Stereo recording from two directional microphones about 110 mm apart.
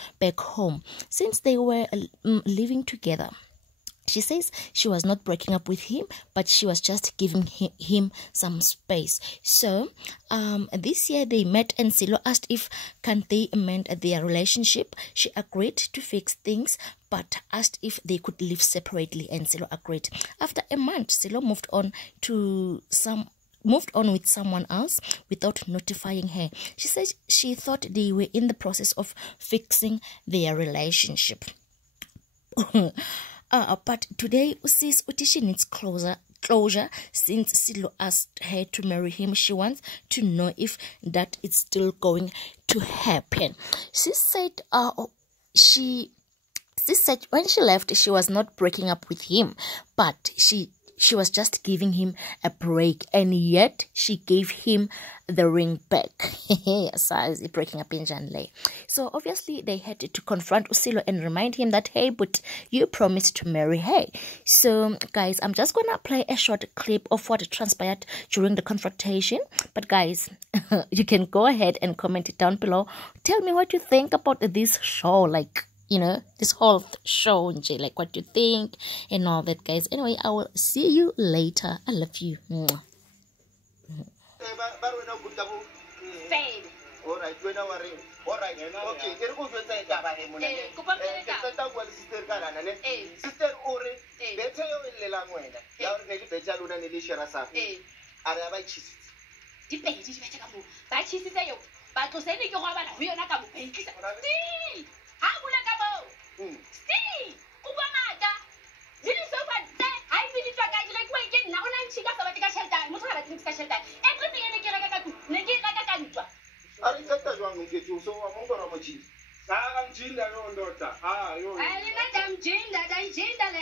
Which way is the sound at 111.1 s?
10° right (ahead or behind).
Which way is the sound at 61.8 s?
15° left (ahead or behind).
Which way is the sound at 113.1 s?
15° left (ahead or behind).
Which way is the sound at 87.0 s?
5° right (ahead or behind).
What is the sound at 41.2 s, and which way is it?
Speech, 85° left.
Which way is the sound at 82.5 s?
30° left (ahead or behind).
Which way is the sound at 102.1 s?
Centre (ahead or behind).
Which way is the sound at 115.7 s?
15° left (ahead or behind).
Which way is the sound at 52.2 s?
20° left (ahead or behind).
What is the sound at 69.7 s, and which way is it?
Speech, 15° left (ahead or behind).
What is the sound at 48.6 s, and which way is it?
A woman's voice, 30° left (ahead or behind).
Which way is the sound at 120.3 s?
Centre (ahead or behind).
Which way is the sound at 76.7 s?
50° left (ahead or behind).